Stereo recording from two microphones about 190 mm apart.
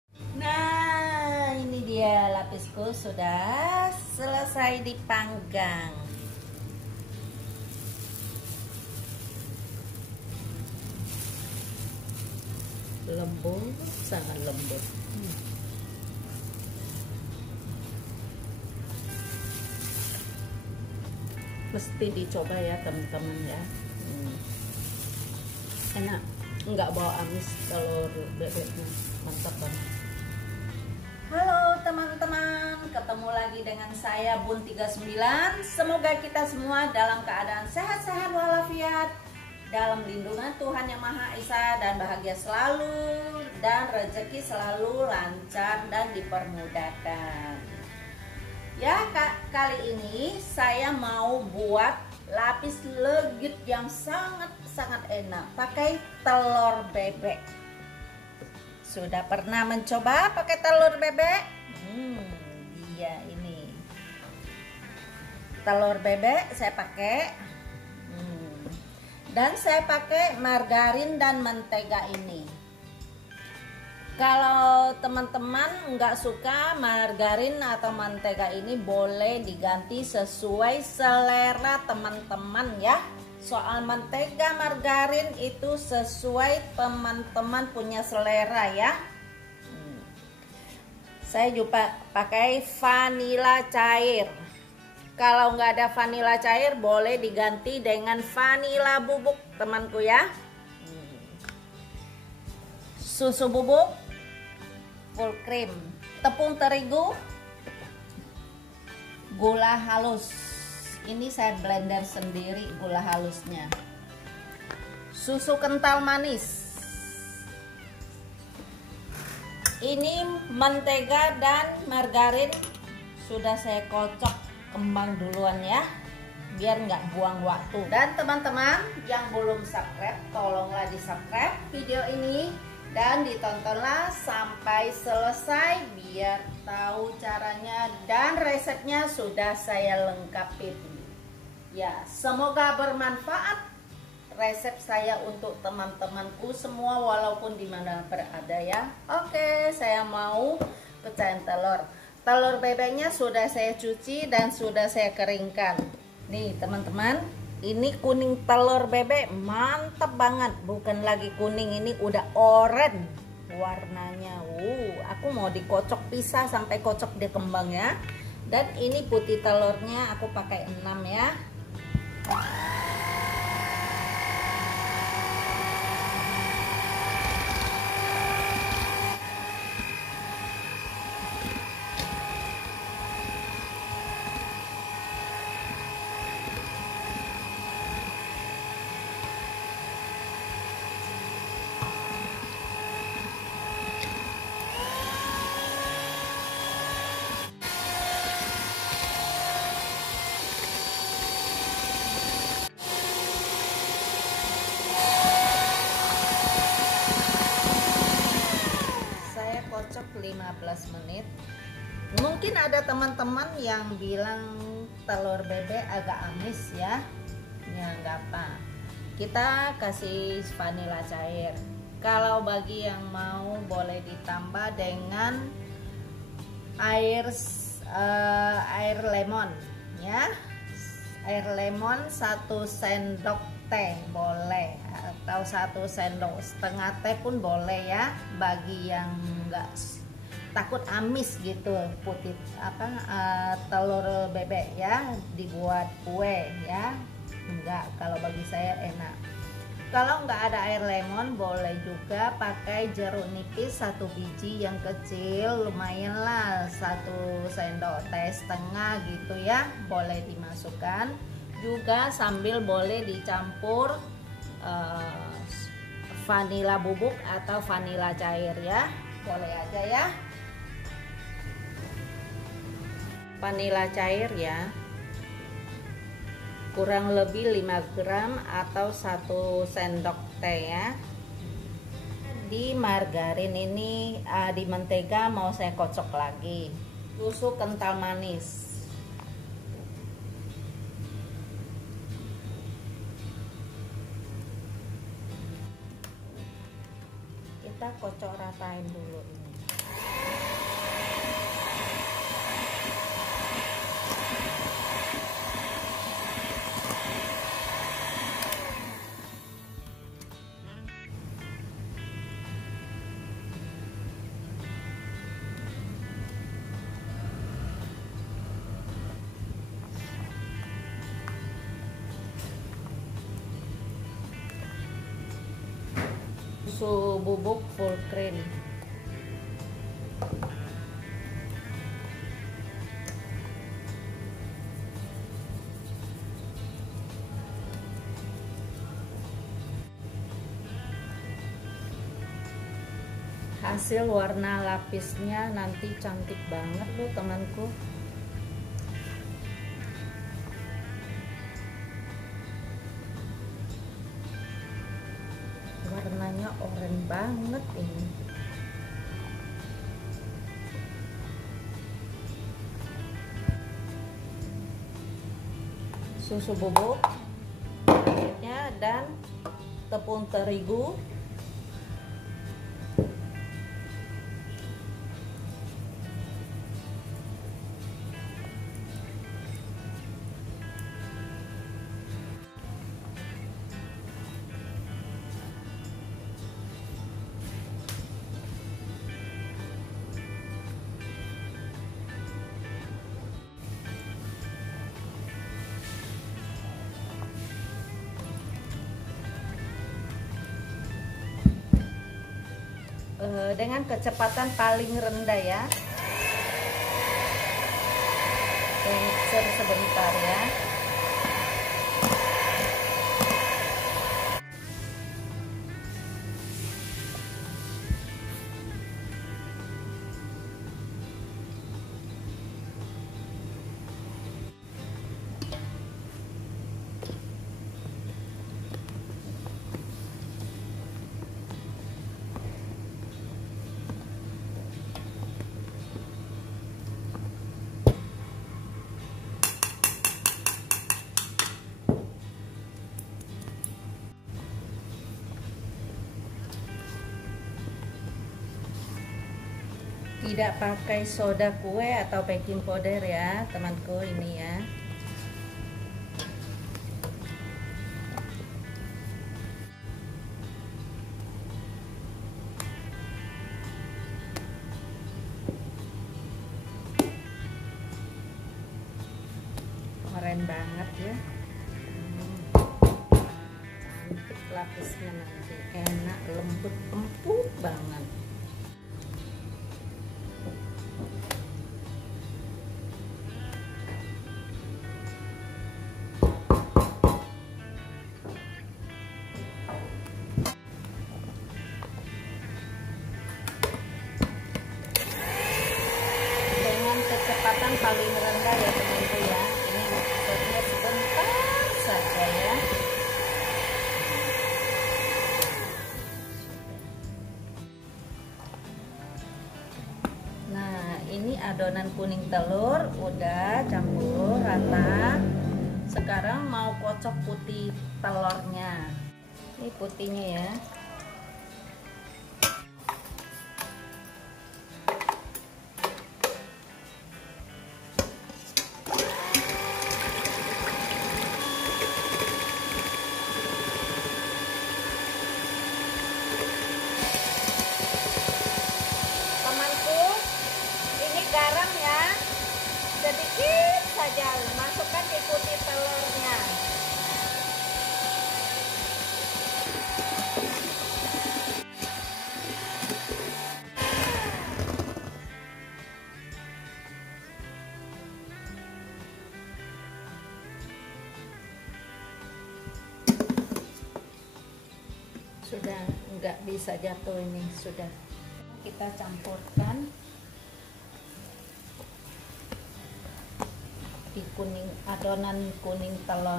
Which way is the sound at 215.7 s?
20° left (ahead or behind).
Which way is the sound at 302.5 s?
5° left (ahead or behind).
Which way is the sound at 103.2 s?
Centre (ahead or behind).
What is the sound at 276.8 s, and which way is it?
Speech, 10° left (ahead or behind).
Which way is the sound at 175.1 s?
10° left (ahead or behind).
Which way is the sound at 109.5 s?
35° left (ahead or behind).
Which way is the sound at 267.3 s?
30° left (ahead or behind).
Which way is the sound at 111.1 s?
35° left (ahead or behind).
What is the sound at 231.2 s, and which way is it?
A woman's voice, 20° left (ahead or behind).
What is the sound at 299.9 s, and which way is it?
Vacuum cleaner, 15° left (ahead or behind).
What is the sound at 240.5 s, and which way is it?
A woman's voice, 15° left (ahead or behind).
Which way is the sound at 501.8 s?
5° left (ahead or behind).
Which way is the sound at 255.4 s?
10° left (ahead or behind).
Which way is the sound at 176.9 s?
5° left (ahead or behind).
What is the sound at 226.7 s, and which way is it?
A woman's voice, 20° left (ahead or behind).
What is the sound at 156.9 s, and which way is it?
A woman's voice, 5° left (ahead or behind).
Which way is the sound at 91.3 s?
5° left (ahead or behind).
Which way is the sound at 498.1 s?
20° left (ahead or behind).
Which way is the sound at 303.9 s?
15° left (ahead or behind).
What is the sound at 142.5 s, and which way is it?
A woman's voice, 10° left (ahead or behind).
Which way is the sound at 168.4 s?
25° left (ahead or behind).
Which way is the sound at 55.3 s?
10° left (ahead or behind).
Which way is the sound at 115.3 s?
10° left (ahead or behind).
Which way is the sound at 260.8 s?
15° left (ahead or behind).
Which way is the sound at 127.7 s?
Centre (ahead or behind).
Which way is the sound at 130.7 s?
10° left (ahead or behind).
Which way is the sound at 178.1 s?
5° left (ahead or behind).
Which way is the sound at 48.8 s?
5° left (ahead or behind).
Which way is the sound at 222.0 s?
30° left (ahead or behind).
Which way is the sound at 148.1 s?
10° left (ahead or behind).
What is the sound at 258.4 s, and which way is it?
A woman's voice, 15° left (ahead or behind).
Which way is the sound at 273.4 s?
5° left (ahead or behind).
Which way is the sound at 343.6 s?
10° left (ahead or behind).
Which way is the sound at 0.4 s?
5° left (ahead or behind).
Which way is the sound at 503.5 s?
Centre (ahead or behind).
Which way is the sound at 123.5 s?
25° left (ahead or behind).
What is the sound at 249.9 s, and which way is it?
A woman's voice, 15° left (ahead or behind).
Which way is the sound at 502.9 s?
10° left (ahead or behind).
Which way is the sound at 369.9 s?
10° left (ahead or behind).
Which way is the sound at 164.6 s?
5° left (ahead or behind).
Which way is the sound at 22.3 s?
40° left (ahead or behind).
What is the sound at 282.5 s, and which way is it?
A woman's voice, 10° left (ahead or behind).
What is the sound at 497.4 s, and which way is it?
Hair dryer, centre (ahead or behind).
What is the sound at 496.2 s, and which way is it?
Vacuum cleaner, centre (ahead or behind).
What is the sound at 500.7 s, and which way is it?
Music, 10° left (ahead or behind).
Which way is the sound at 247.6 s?
Centre (ahead or behind).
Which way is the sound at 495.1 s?
Centre (ahead or behind).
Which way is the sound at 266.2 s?
25° left (ahead or behind).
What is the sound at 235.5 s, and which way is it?
A woman's voice, 20° left (ahead or behind).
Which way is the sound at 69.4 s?
20° left (ahead or behind).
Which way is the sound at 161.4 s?
5° left (ahead or behind).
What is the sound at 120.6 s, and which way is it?
A woman's voice, 30° left (ahead or behind).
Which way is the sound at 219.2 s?
15° left (ahead or behind).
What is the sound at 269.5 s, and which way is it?
A woman's voice, 25° left (ahead or behind).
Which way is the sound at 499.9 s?
5° left (ahead or behind).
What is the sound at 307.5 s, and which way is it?
Vacuum cleaner, 15° left (ahead or behind).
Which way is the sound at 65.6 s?
10° left (ahead or behind).